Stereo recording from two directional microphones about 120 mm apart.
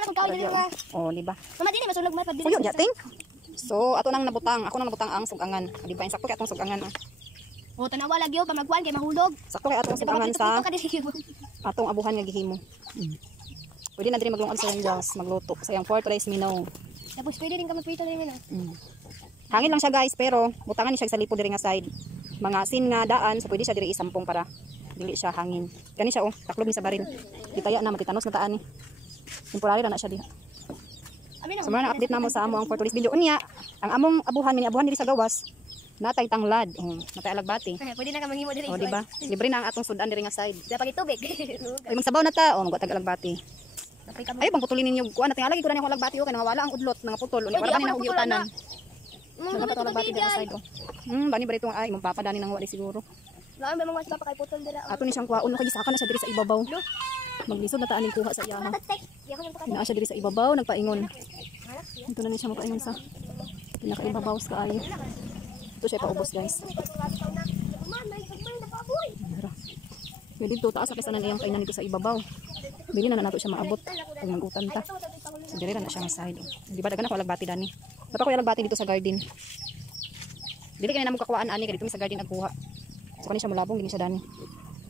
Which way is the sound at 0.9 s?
5° right (ahead or behind).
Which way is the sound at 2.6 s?
5° right (ahead or behind).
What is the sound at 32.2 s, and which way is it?
Speech, 20° right (ahead or behind).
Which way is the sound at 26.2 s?
5° right (ahead or behind).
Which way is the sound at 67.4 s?
35° left (ahead or behind).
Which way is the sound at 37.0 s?
10° left (ahead or behind).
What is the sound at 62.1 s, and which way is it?
Speech, 30° left (ahead or behind).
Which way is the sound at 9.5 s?
25° right (ahead or behind).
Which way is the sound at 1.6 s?
85° right.